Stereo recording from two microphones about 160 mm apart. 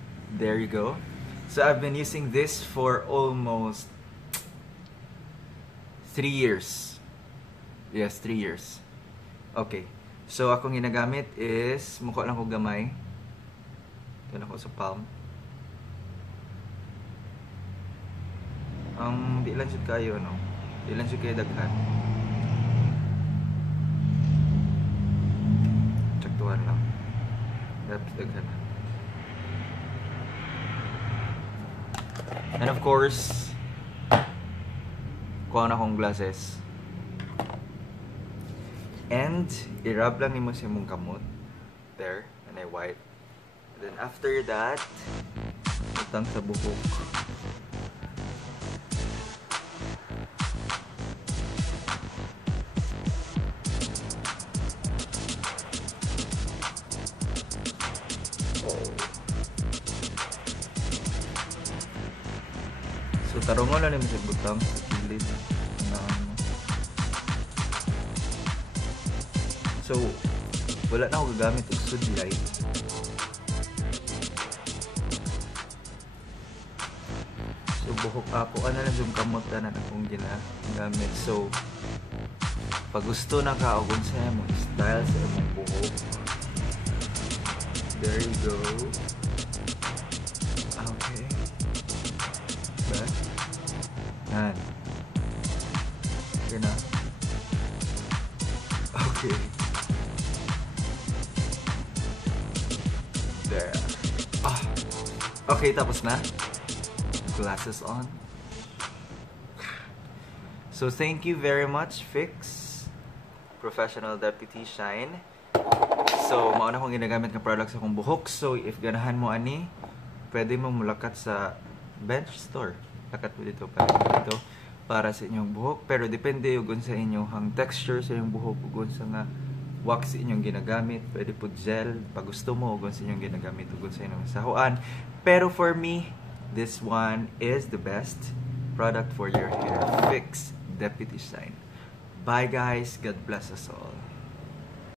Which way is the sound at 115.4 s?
25° right (ahead or behind).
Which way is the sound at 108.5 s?
Centre (ahead or behind).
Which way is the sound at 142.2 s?
Centre (ahead or behind).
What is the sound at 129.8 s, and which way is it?
Speech, centre (ahead or behind).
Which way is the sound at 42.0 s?
Centre (ahead or behind).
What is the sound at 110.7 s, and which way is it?
Speech, 5° left (ahead or behind).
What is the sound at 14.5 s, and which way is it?
Speech, centre (ahead or behind).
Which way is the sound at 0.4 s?
Centre (ahead or behind).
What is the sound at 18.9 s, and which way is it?
Speech, centre (ahead or behind).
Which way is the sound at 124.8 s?
Centre (ahead or behind).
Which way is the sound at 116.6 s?
Centre (ahead or behind).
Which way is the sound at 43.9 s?
Centre (ahead or behind).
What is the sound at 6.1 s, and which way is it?
Speech, centre (ahead or behind).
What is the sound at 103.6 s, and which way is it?
Music, centre (ahead or behind).